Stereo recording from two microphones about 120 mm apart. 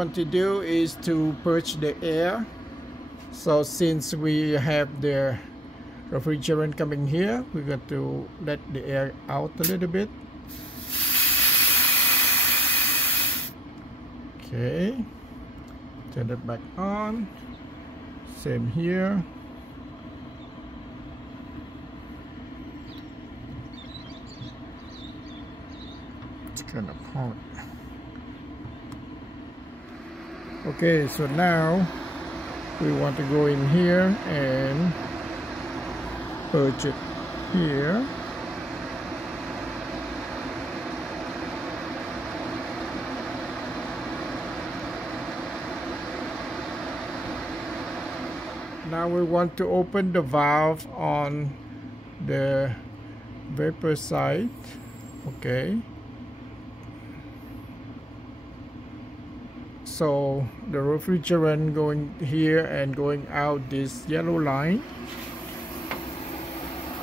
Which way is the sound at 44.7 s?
Centre (ahead or behind).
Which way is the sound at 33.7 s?
10° left (ahead or behind).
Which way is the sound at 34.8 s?
5° right (ahead or behind).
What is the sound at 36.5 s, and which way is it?
Speech, 25° left (ahead or behind).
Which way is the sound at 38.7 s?
5° right (ahead or behind).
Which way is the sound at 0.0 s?
Centre (ahead or behind).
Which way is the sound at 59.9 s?
5° left (ahead or behind).